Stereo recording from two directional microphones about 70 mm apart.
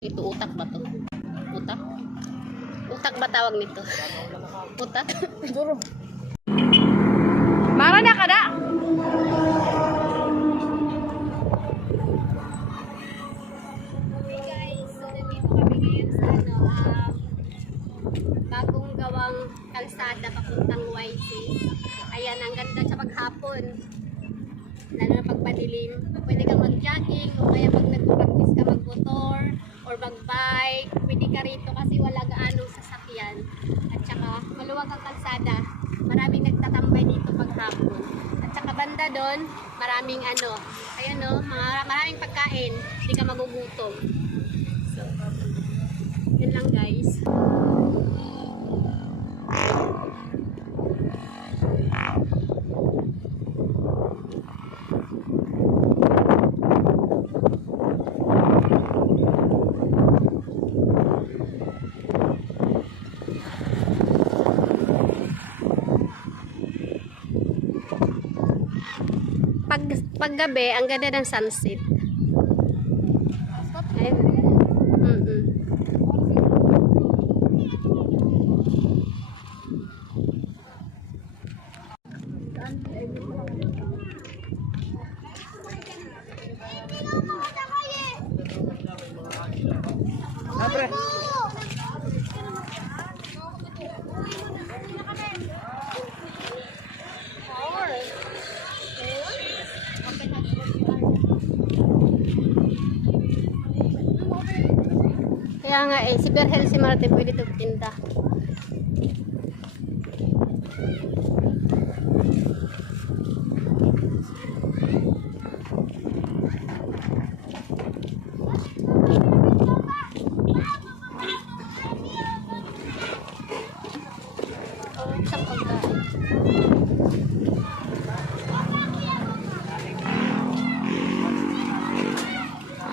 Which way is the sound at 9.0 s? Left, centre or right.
Left.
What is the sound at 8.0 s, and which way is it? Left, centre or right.
Speech, centre.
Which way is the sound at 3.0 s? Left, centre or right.
Right.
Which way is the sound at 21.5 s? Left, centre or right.
Centre.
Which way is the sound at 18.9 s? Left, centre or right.
Centre.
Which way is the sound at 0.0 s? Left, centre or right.
Right.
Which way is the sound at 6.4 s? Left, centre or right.
Left.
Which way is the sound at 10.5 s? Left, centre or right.
Centre.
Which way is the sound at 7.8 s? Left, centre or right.
Centre.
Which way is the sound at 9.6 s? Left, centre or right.
Left.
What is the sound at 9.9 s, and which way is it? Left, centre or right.
Music, left.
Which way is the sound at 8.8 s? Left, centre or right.
Left.